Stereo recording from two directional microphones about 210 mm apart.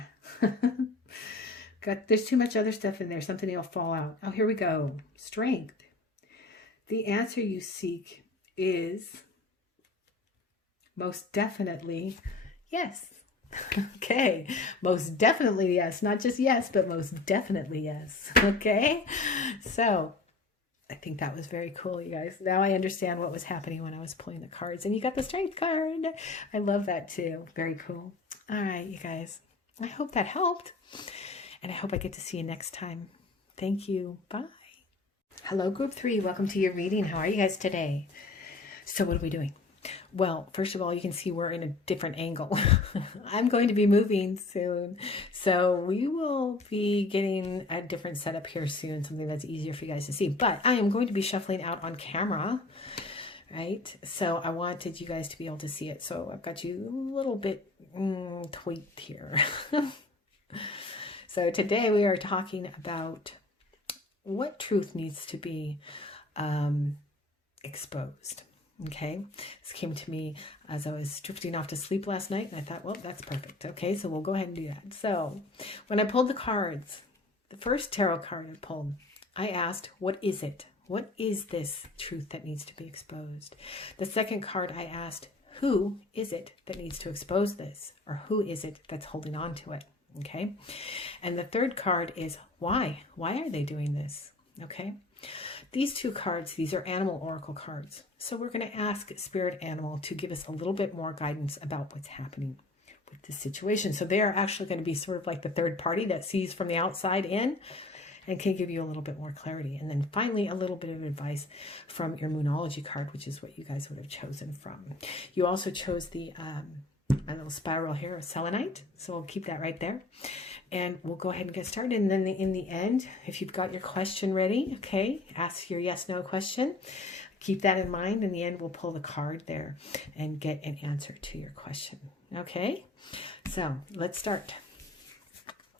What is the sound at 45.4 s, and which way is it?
Speech, 25° left (ahead or behind).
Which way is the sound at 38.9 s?
40° left (ahead or behind).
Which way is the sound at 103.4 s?
35° left (ahead or behind).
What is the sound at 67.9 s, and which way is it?
Speech, 30° left (ahead or behind).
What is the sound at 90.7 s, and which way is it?
Speech, 25° left (ahead or behind).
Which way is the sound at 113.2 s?
25° left (ahead or behind).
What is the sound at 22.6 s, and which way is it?
Speech, 40° left (ahead or behind).